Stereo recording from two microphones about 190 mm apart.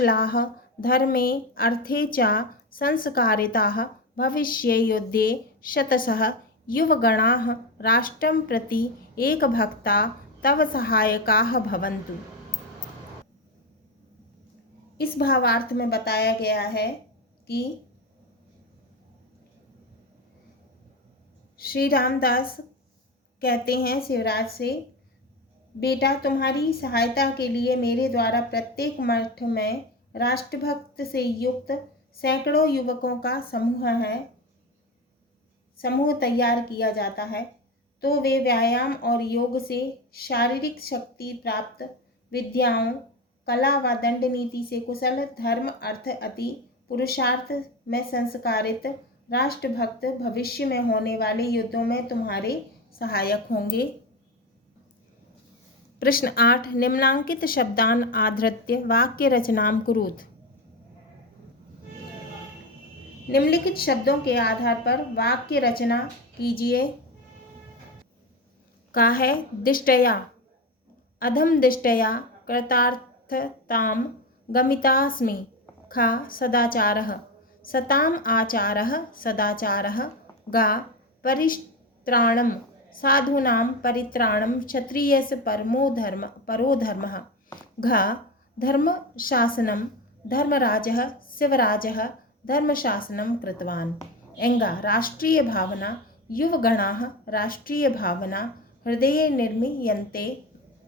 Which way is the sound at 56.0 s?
50° left (ahead or behind).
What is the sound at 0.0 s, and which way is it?
A woman's voice, 50° left (ahead or behind).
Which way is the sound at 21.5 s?
50° left (ahead or behind).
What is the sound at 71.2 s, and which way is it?
A woman's voice, 50° left (ahead or behind).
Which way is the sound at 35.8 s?
55° left (ahead or behind).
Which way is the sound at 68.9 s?
50° left (ahead or behind).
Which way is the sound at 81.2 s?
50° left (ahead or behind).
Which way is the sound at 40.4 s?
55° left (ahead or behind).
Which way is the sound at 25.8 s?
55° left (ahead or behind).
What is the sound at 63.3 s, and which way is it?
A woman's voice, 55° left (ahead or behind).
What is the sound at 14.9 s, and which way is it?
A woman's voice, 50° left (ahead or behind).